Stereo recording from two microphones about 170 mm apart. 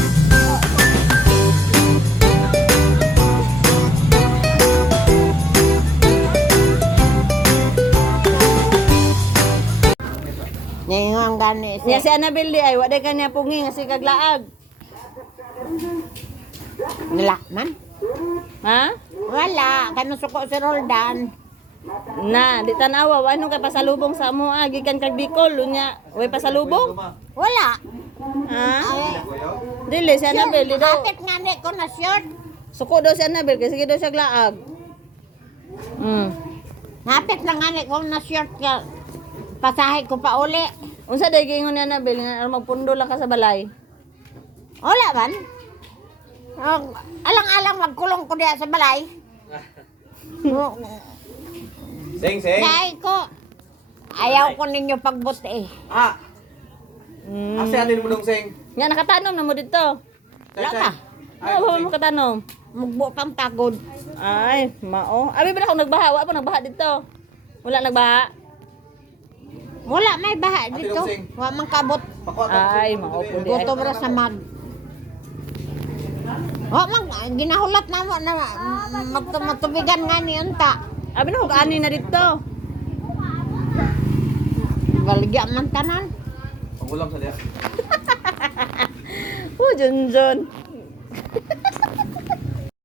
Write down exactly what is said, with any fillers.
Ngayon gani siya. Si Annabelle ay wala kanya pungi nga si kaglaag. Wala man. Ha? Wala, kanu suko si Roldan. Na, di tanawa ano kay pasalubong sa amo ah, gikan kag Bicol unya. Way pasalubong? Wala. Ha? Dili si Annabelle daw. Atit nga ni ko na short. Suko daw si Annabelle kasi daw siya glaag. Mm. Napit lang nga ni ko na short ka. Pasahe ko pa uli. Unsa day gingon ni Annabelle nga magpundo lang ka sa balay? Wala man. Uh, alang-alang magkulong ko diya sa balay. Sing sing. Dai ko. Ayaw ko ninyo pagbuti. Ah. Mm. Asa anin mo dong sing? Nga nakatanom na mo dito. Wala ka. Ano mo katanom? Mugbo pang pagod. Ay, mao. Abi ba ako nagbaha? Wa pa nagbaha dito. Wala nagbaha. Wala may baha dito. Wa man kabot. Ay, mao po di. Gutom ra sa mag. Wa man ginahulat na mo na magtubigan nga ni unta. Abi na ug ani na dito. Baligya man tanan. Pangulam sa diya. Oh, Junjun.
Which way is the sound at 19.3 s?
10° left (ahead or behind).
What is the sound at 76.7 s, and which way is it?
Speech, 20° left (ahead or behind).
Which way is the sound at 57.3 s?
50° left (ahead or behind).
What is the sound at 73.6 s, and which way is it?
Speech, 20° left (ahead or behind).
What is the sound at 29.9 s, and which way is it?
A woman's voice, 50° left (ahead or behind).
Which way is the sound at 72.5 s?
50° left (ahead or behind).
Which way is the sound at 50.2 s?
55° left (ahead or behind).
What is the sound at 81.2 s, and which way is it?
Speech, 55° left (ahead or behind).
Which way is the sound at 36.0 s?
50° left (ahead or behind).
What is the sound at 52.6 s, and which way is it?
A woman's voice, 15° left (ahead or behind).